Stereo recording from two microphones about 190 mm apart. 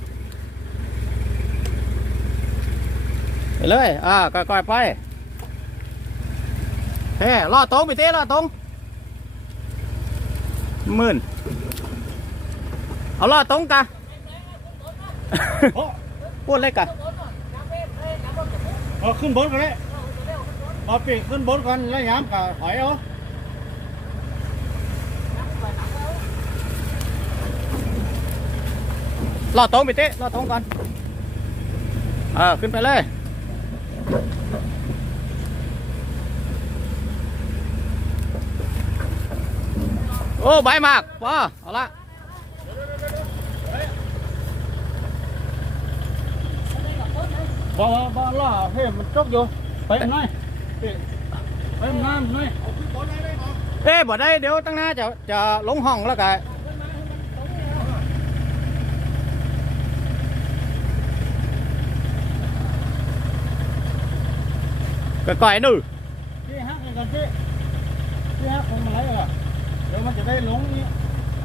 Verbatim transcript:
ไปเลยอ่าค่อยๆไปเฮ้ล่อตรงไปเต้ล่อตรงหมื่นเอาล่อตรงกะพูดเลยกะเอาขึ้นบนกันเลยเอาปีกขึ้นบนก่อนแล้วย้ำกะหอยเอาล่อตรงไปเต้ล่อตรงก่อนเออขึ้นไปเลยโอ้ใบมากพอเอาละบอลบอลล่อเฮ้ยมันจกอยู่ไปหน่อยไปน้ำหน่อยเอ้บ่ได้เดี๋ยวตั้งหน้าจะจะลงห้องแล้วกันก็ก่อยหนึ่งที่ฮักกันที่ที่ฮักคงมาไหลอ่ะเดี๋ยวมันจะได้ลงนี้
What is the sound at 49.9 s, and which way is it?
Speech, 25° left (ahead or behind).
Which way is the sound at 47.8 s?
40° right (ahead or behind).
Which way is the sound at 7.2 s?
15° left (ahead or behind).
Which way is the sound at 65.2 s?
5° left (ahead or behind).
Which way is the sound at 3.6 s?
25° left (ahead or behind).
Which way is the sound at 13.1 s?
10° left (ahead or behind).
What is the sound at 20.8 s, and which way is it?
Speech, 35° right (ahead or behind).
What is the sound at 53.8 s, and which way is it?
Speech, 15° left (ahead or behind).